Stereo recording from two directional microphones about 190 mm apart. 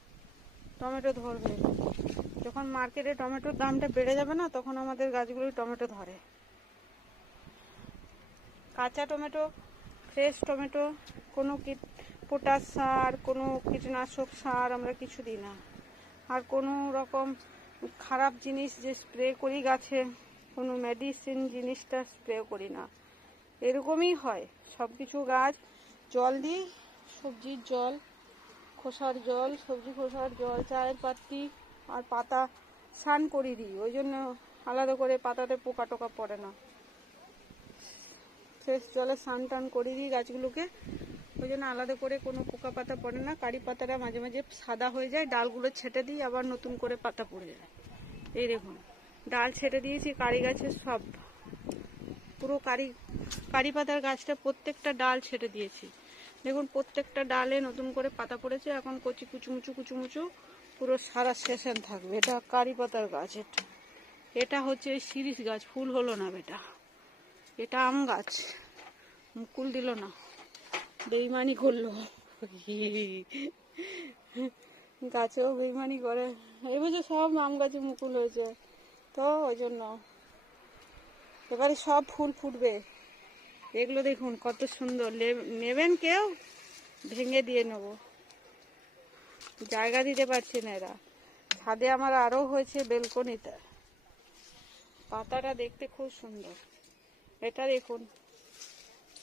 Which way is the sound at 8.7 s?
5° right (ahead or behind).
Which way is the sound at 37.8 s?
10° right (ahead or behind).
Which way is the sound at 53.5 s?
Centre (ahead or behind).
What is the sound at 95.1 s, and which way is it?
Speech, 5° right (ahead or behind).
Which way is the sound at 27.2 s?
30° right (ahead or behind).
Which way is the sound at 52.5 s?
15° right (ahead or behind).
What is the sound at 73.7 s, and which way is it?
Hoot, 75° right (ahead or behind).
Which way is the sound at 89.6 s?
5° right (ahead or behind).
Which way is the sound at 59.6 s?
15° right (ahead or behind).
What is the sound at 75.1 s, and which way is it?
A woman's voice, 15° right (ahead or behind).